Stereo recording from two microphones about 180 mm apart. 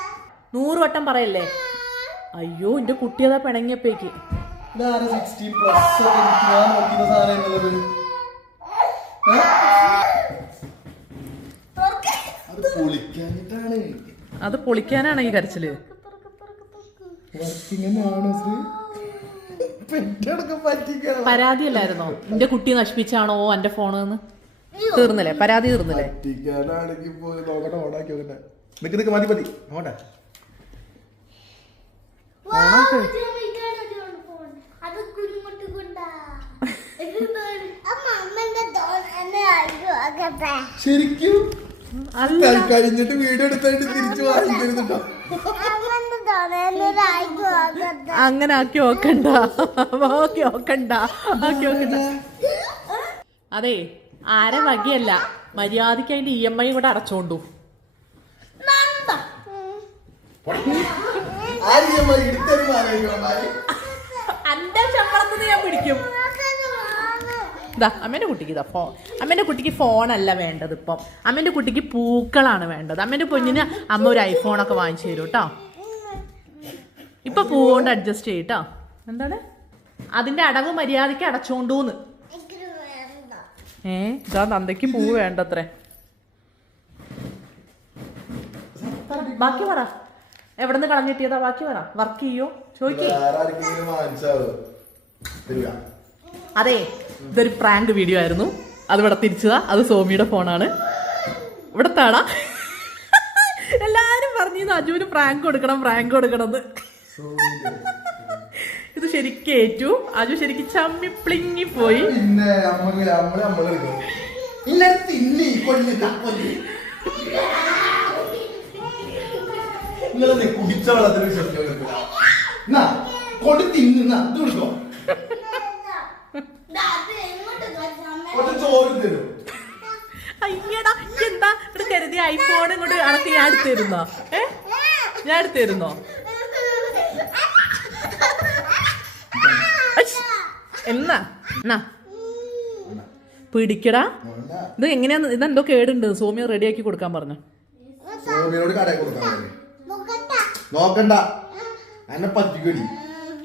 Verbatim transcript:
നൂറ് വട്ടം പറയല്ലേ. അയ്യോ എന്റെ കുട്ടി അതാ പിണങ്ങിയപ്പേക്ക്. അത് പൊളിക്കാനാണ് ഈ കരച്ചില്. പരാതിയല്ലായിരുന്നോ എന്റെ കുട്ടി നശിപ്പിച്ചാണോ എന്റെ ഫോണെന്ന്? തീർന്നില്ലേ പരാതി? തീർന്നില്ലേ? ശരിക്കും കഴിഞ്ഞിട്ട് വീഡിയോ എടുത്തായിട്ട് തിരിച്ചു വാങ്ങിക്കരുന്നുണ്ടോ? അങ്ങനെ ആക്കി നോക്കണ്ട, ഓക്കെ നോക്കണ്ട, ആക്കി നോക്കണ്ട. അതെ ആരെ വകയല്ല, മര്യാദക്ക് അതിന്റെ ഇ എം ഐ കൂടെ അടച്ചോണ്ടു. അന്റെ ശമ്പളത്തിന് ഞാൻ പിടിക്കും. ഇതാ അമ്മേന്റെ കുട്ടിക്ക് ഇതാ ഫോൺ. അമ്മേന്റെ കുട്ടിക്ക് ഫോണല്ല വേണ്ടത് ഇപ്പം, അമ്മേന്റെ കുട്ടിക്ക് പൂക്കളാണ് വേണ്ടത്. അമ്മേന്റെ പൊന്നിന് അമ്മ ഒരു ഐഫോണൊക്കെ വാങ്ങിച്ചു തരും കേട്ടോ. ഇപ്പൊ പൂവുകൊണ്ട് അഡ്ജസ്റ്റ് ചെയ്യട്ടോ. എന്താണ് അതിന്റെ അടവ് മര്യാദക്ക് അടച്ചോണ്ടൂന്ന്. ഏ ഇതാ നന്ദയ്ക്ക് പൂ വേണ്ടത്രേ. ബാക്കി പറ, എവിടെന്ന് കളഞ്ഞിട്ടിയതാ? ബാക്കി പറ. വർക്ക് ചെയ്യോ ചോദിക്കേ. അതെ ഇതൊരു പ്രാങ്ക് വീഡിയോ ആയിരുന്നു. അത് ഇവിടെ തിരിച്ചതാ. അത് സോമിയുടെ ഫോണാണ്. ഇവിടെ താടാ എല്ലാരും പറഞ്ഞു അജുവിന് പ്രാങ്ക് കൊടുക്കണം പ്രാങ്ക് കൊടുക്കണം എന്ന്. ഇത് ശരിക്കും ഏറ്റു. അജു ശരിക്കും ചമ്മി പ്ലിങ്ങി പോയി. കുടിച്ച വെള്ളത്തിന് അയ്യടാ എന്താ ഇവിടെ കരുതി ഐഫോൺ ഇങ്ങോട്ട് അടക്ക് ഞാൻ എടുത്തിരുന്നോ? ഏ ഞാൻ എടുത്തിരുന്നോ? എന്നാ എന്നാ പിടിക്കടാ. ഇത് എങ്ങനെയാന്ന് ഇതെന്തോ കേടുണ്ട്. സോമിയ റെഡിയാക്കി കൊടുക്കാൻ പറഞ്ഞു. നോക്കണ്ട എന്നെ പറ്റിക്കടി.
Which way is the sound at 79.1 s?
15° right (ahead or behind).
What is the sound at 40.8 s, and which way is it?
Speech, 25° left (ahead or behind).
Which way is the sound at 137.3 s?
70° right (ahead or behind).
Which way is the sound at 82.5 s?
45° right (ahead or behind).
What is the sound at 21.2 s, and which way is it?
A woman's voice, 20° right (ahead or behind).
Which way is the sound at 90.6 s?
15° right (ahead or behind).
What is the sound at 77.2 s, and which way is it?
Speech, centre (ahead or behind).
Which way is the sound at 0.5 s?
15° right (ahead or behind).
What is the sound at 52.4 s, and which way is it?
Laughter, 20° left (ahead or behind).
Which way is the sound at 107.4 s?
20° right (ahead or behind).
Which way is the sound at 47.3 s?
15° left (ahead or behind).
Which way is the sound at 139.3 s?
65° right (ahead or behind).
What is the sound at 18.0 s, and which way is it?
Female singing, 45° left (ahead or behind).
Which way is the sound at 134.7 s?
50° right (ahead or behind).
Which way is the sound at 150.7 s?
20° left (ahead or behind).